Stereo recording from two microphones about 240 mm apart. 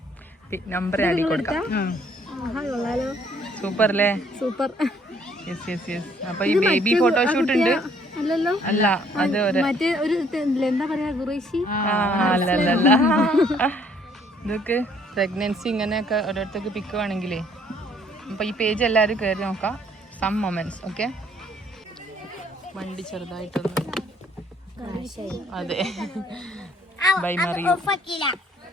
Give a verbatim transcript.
Number add കൊടുക്കാം. Super അല്ലേ? Super. Yes yes yes. അപ്പൊ ഈ ബേബി ഫോട്ടോഷൂട്ട് ഉണ്ട്. അല്ലല്ലോ, അല്ല അത് മറ്റേ ഒരു എന്താ പറയാ ഖുറൈശി. അല്ലല്ല, ഇതൊക്കെ പ്രഗ്നൻസി ഇങ്ങനെയൊക്കെ ഓരോരുത്തർക്ക് പിക്കുവാണെങ്കിലേ. അപ്പൊ ഈ പേജ് എല്ലാവരും കയറി നോക്കാം. Some moments. ഓക്കെ, വണ്ടി ചെറുതായിട്ടൊന്ന്. അതെ, ബൈ മറിയോ.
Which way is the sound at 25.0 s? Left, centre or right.
Centre.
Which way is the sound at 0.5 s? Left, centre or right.
Centre.